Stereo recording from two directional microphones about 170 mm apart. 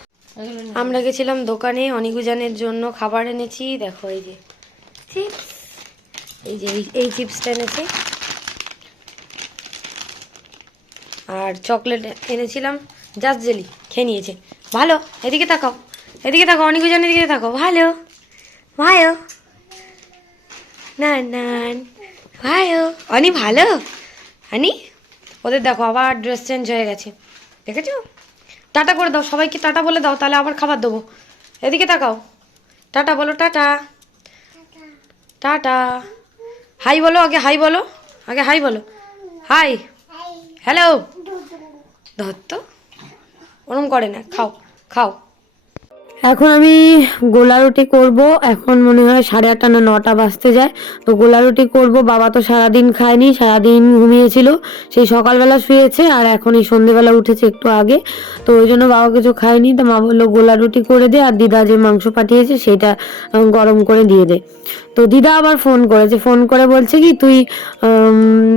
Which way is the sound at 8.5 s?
45° right (ahead or behind).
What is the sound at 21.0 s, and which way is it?
A woman's voice, 5° left (ahead or behind).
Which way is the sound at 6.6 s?
10° right (ahead or behind).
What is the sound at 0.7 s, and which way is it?
Speech, centre (ahead or behind).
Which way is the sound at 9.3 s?
40° right (ahead or behind).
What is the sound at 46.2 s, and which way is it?
Speech, 25° left (ahead or behind).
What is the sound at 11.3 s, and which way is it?
Speech, centre (ahead or behind).